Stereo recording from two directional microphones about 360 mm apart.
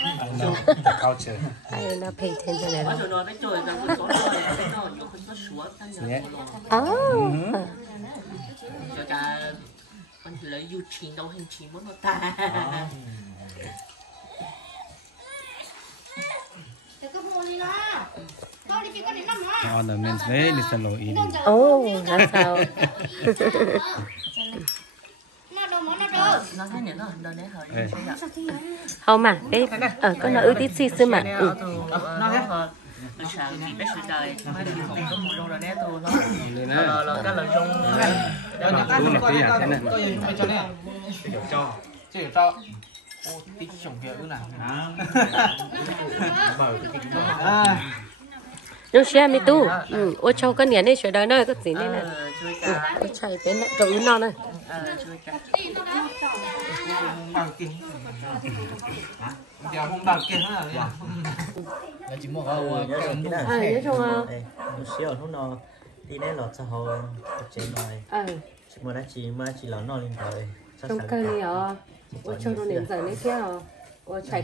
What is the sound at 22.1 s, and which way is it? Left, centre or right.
Speech, left.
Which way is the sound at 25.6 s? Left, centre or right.
Right.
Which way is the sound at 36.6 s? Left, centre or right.
Left.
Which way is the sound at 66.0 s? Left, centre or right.
Centre.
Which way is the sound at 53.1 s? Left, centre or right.
Centre.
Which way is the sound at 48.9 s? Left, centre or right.
Centre.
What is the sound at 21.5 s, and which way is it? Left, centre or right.
A woman's voice, centre.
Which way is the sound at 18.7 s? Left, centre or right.
Right.